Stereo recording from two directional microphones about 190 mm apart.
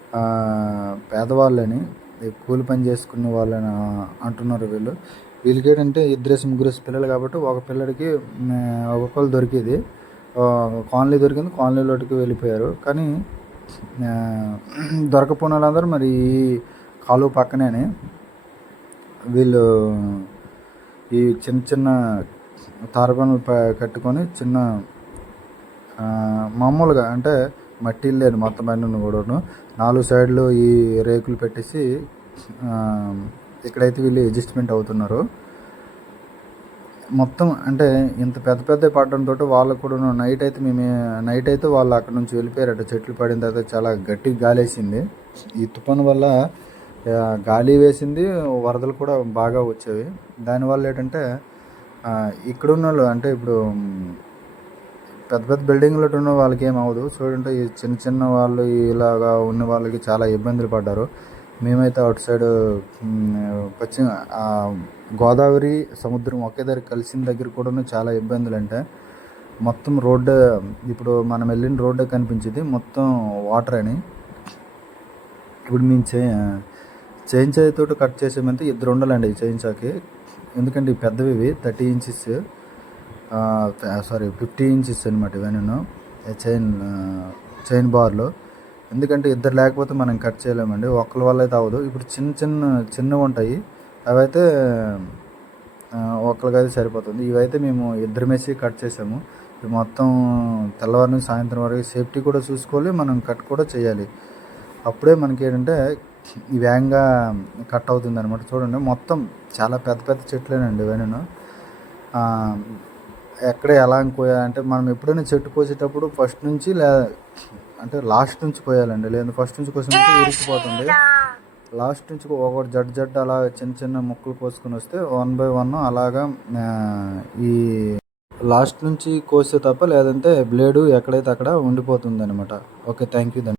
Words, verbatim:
పేదవాళ్ళని, కూలి పని చేసుకునే వాళ్ళని అంటున్నారు వీళ్ళు. వీళ్ళకి ఏంటంటే ఇద్దరేసి ముగ్గురేసి పిల్లలు కాబట్టి ఒక పిల్లడికి ఒక్కొక్కరు దొరికేది. కాలనీ దొరికింది, కాలనీలోకి వెళ్ళిపోయారు. కానీ దొరకపోయిన వాళ్ళందరూ మరి ఈ కాలువ పక్కనే వీళ్ళు ఈ చిన్న చిన్న తారపనులు కట్టుకొని చిన్న మామూలుగా అంటే మట్టి లేదు మొత్తం అన్నీ కూడాను నాలుగు సైడ్లు ఈ రేకులు పెట్టేసి ఇక్కడైతే వీళ్ళు అడ్జస్ట్మెంట్ అవుతున్నారు. మొత్తం అంటే ఇంత పెద్ద పెద్ద పడడంతో వాళ్ళకు కూడా నైట్ అయితే మేము నైట్ అయితే వాళ్ళు అక్కడ నుంచి వెళ్ళిపోయారట. చెట్లు పడిన తర్వాత చాలా గట్టిగా గాలి వేసింది. ఈ తుఫాను వల్ల గాలి వేసింది, వరదలు కూడా బాగా వచ్చేవి. దానివల్ల ఏంటంటే ఇక్కడున్న వాళ్ళు అంటే ఇప్పుడు పెద్ద పెద్ద బిల్డింగ్లో ఉన్న వాళ్ళకి ఏం అవ్వదు. చూడంటే ఈ చిన్న చిన్న వాళ్ళు ఇలాగా ఉన్న వాళ్ళకి చాలా ఇబ్బందులు పడ్డారు. మేమైతే అటు సైడ్ పశ్చిమ గోదావరి సముద్రం ఒకే దగ్గర కలిసిన దగ్గర కూడా చాలా ఇబ్బందులు. అంటే మొత్తం రోడ్డు ఇప్పుడు మనం వెళ్ళిన రోడ్డే కనిపించింది, మొత్తం వాటర్ అని. ఇప్పుడు మేము చే చైన్ చాయ్తో కట్ చేసేమంటే ఇద్దరు ఉండాలండి ఈ చైన్ చాకి. ఎందుకంటే పెద్దవి ఇవి thirty inches sorry fifty inches అనమాట ఇవన్నీ చైన్ చైన్ బార్లు. ఎందుకంటే ఇద్దరు లేకపోతే మనం కట్ చేయలేమండి, ఒక్కరి వల్ల అయితే అవ్వదు. ఇప్పుడు చిన్న చిన్న చిన్నవి ఉంటాయి, అవైతే ఒక్కరికైతే సరిపోతుంది. ఇవైతే మేము ఇద్దరు మెసి కట్ చేసాము. మొత్తం తెల్లవారి నుంచి సాయంత్రం వరకు సేఫ్టీ కూడా చూసుకోవాలి, మనం కట్ కూడా చేయాలి. అప్పుడే మనకి ఏంటంటే వేగంగా కట్ అవుతుంది అనమాట. చూడండి మొత్తం చాలా పెద్ద పెద్ద చెట్లేనండి ఇవన్నీ. ఎక్కడ ఎలా కోయాలంటే మనం ఎప్పుడైనా చెట్టు కోసేటప్పుడు ఫస్ట్ నుంచి లే అంటే లాస్ట్ నుంచి కోయాలండి, లేదు ఫస్ట్ నుంచి కోసినట్టు ఇరికిపోతుంది. లాస్ట్ నుంచి ఒకటి జడ్ జడ్ అలా చిన్న చిన్న ముక్కలు కోసుకొని వస్తే వన్ బై వన్ అలాగా ఈ లాస్ట్ నుంచి కోస్తే తప్ప లేదంటే బ్లేడు ఎక్కడైతే అక్కడ ఉండిపోతుంది అనమాట. Okay, thank you.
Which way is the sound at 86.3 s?
15° right (ahead or behind).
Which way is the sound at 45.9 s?
30° right (ahead or behind).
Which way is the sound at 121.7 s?
15° right (ahead or behind).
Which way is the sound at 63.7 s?
15° right (ahead or behind).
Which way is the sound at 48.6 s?
10° right (ahead or behind).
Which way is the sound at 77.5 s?
10° right (ahead or behind).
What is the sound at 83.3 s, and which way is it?
Speech, 20° right (ahead or behind).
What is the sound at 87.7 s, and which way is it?
Speech, 15° right (ahead or behind).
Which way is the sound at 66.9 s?
20° right (ahead or behind).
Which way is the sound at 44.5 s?
15° right (ahead or behind).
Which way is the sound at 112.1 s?
20° right (ahead or behind).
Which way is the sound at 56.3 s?
15° right (ahead or behind).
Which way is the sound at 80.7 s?
10° right (ahead or behind).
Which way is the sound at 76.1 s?
10° right (ahead or behind).